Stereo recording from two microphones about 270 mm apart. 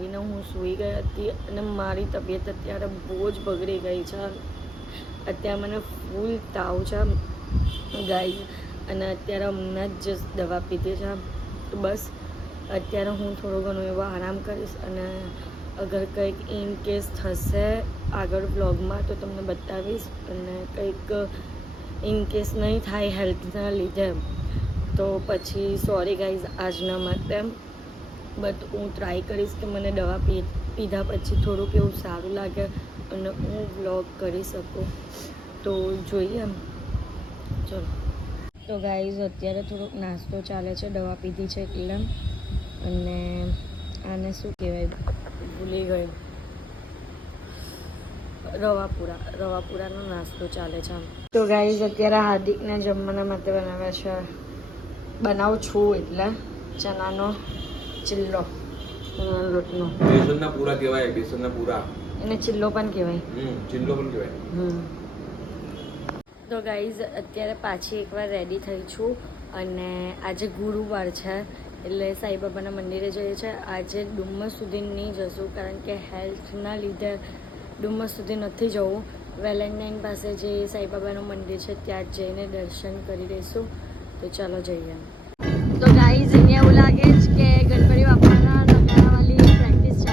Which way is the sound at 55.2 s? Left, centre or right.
Centre.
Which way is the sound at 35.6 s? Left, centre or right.
Centre.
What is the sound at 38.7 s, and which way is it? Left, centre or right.
Speech, centre.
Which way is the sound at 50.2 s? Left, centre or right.
Centre.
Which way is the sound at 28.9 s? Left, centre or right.
Centre.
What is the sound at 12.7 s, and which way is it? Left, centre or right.
Speech, centre.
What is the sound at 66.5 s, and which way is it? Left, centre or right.
A man's voice, centre.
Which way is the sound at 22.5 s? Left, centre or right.
Centre.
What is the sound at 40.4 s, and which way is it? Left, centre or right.
Speech, centre.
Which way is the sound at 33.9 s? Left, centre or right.
Centre.